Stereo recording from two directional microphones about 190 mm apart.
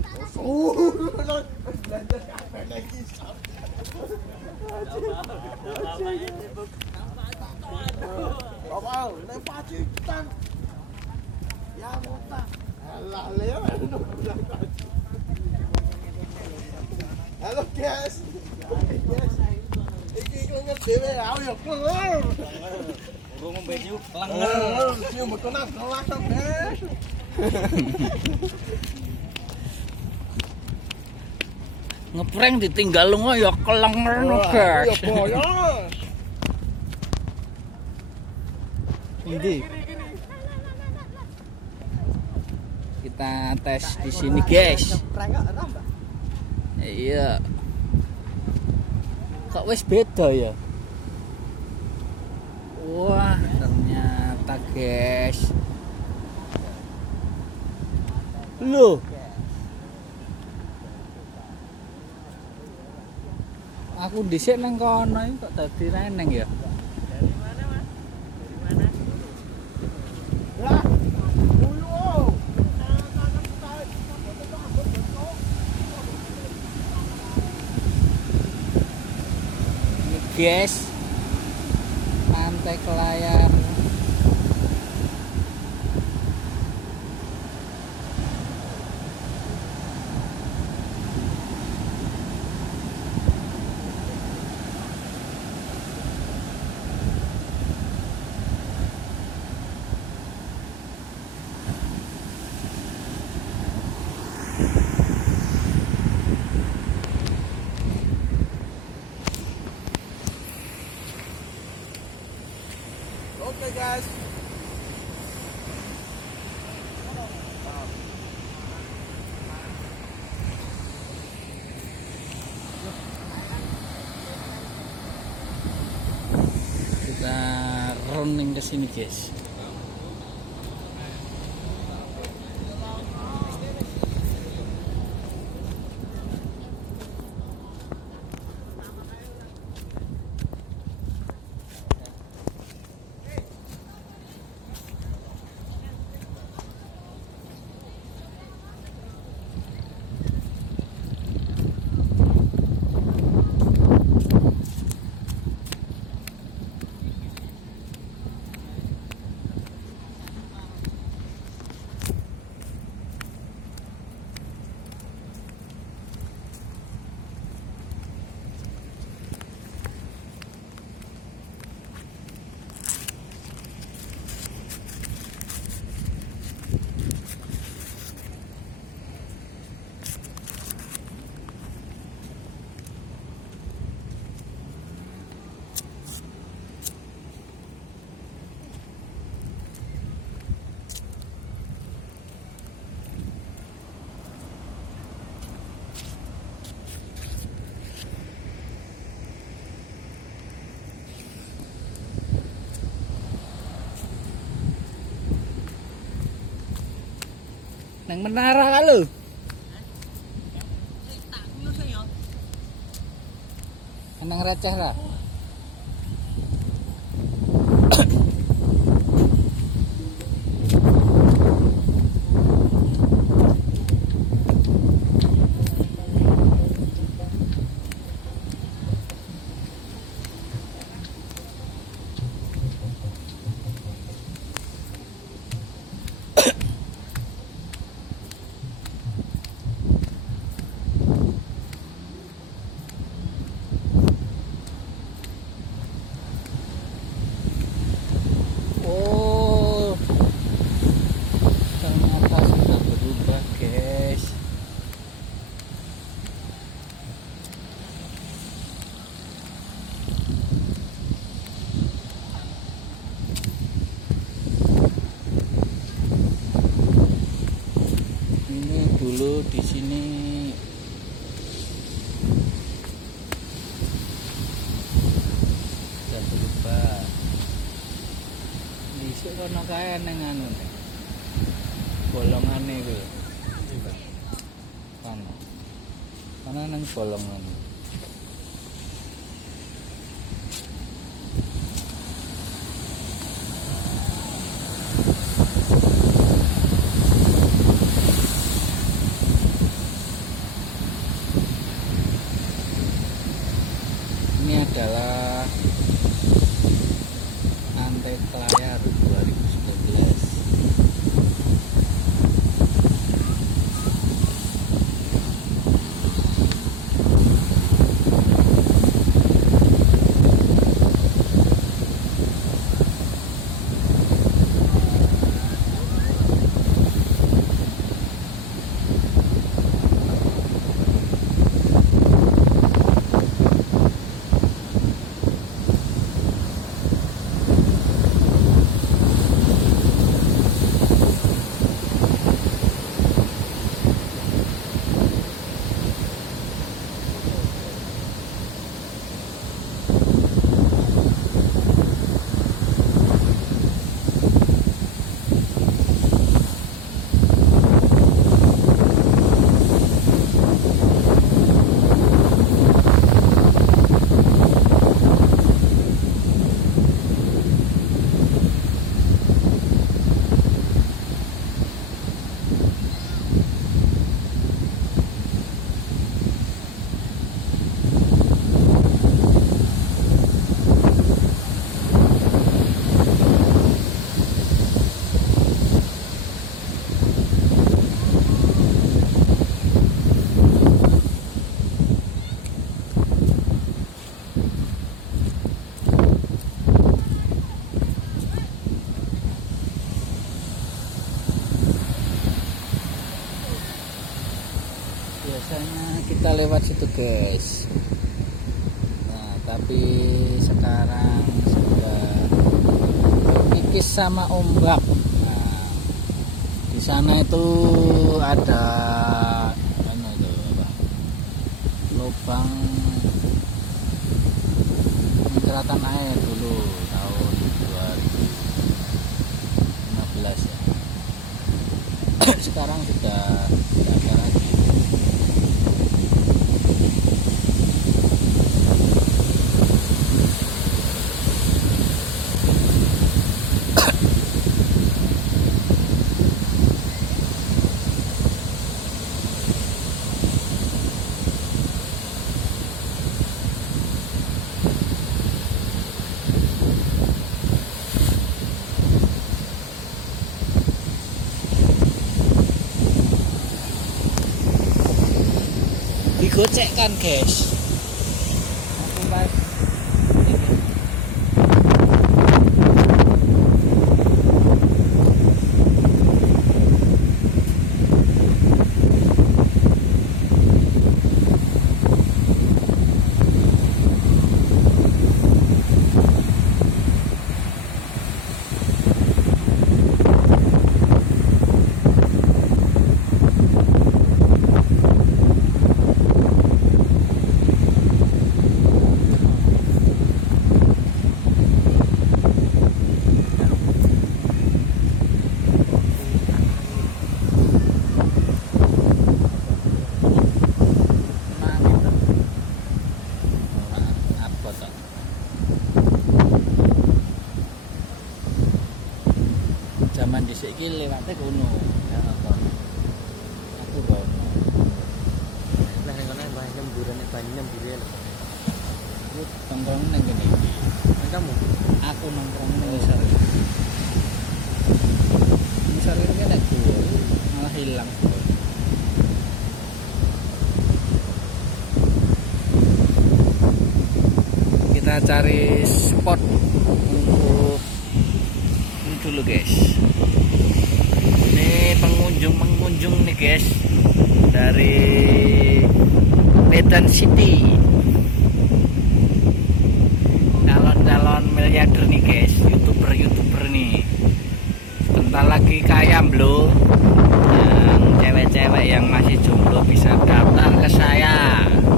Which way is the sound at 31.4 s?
5° right (ahead or behind).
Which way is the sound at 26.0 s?
Centre (ahead or behind).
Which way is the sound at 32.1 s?
25° right (ahead or behind).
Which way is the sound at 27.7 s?
20° right (ahead or behind).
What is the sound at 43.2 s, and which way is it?
Speech, 30° right (ahead or behind).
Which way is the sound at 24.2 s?
Centre (ahead or behind).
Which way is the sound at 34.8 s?
30° left (ahead or behind).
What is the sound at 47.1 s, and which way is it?
Speech, 45° right (ahead or behind).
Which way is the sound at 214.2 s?
25° right (ahead or behind).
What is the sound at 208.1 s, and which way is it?
Speech, 45° right (ahead or behind).